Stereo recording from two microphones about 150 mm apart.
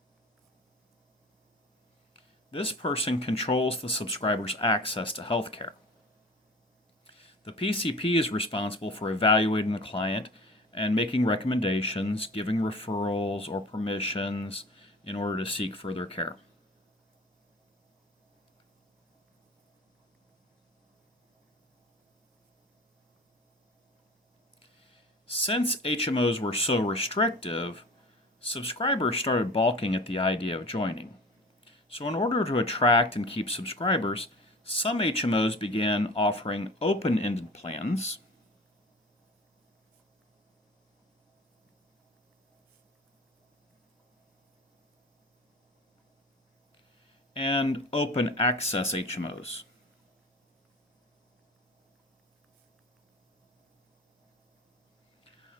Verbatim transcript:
This person controls the subscriber's access to healthcare. The P C P is responsible for evaluating the client and making recommendations, giving referrals or permissions in order to seek further care. Since H M Os were so restrictive, subscribers started balking at the idea of joining. So in order to attract and keep subscribers, some H M Os began offering open-ended plans and open access H M Os.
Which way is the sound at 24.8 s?
40° left (ahead or behind).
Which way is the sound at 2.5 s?
40° left (ahead or behind).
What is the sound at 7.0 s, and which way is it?
Speech, 35° left (ahead or behind).